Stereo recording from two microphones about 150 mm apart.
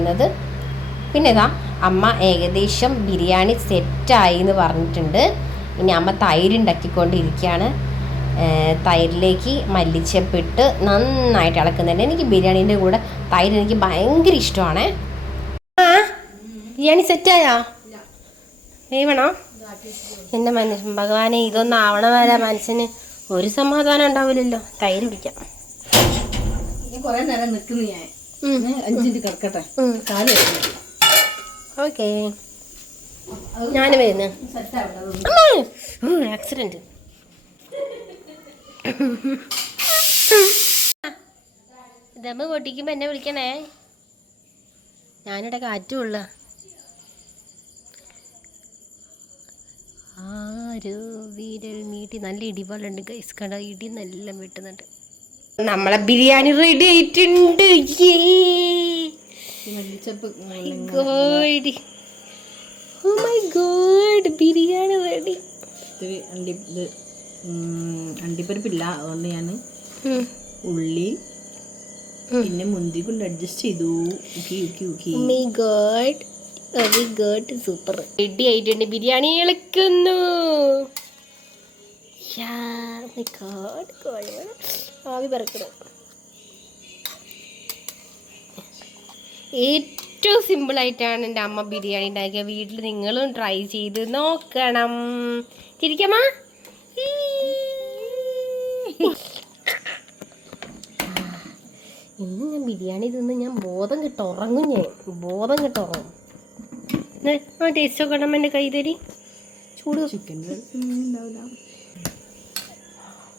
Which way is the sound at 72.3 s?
Centre (ahead or behind).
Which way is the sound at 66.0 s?
10° left (ahead or behind).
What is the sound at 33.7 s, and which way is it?
Speech, 15° right (ahead or behind).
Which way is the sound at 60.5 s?
Centre (ahead or behind).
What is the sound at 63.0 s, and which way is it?
A child's voice, centre (ahead or behind).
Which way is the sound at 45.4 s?
35° right (ahead or behind).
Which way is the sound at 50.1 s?
5° left (ahead or behind).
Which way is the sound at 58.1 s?
15° right (ahead or behind).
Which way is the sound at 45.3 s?
30° right (ahead or behind).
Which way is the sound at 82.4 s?
5° right (ahead or behind).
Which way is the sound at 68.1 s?
5° left (ahead or behind).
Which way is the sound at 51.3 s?
5° left (ahead or behind).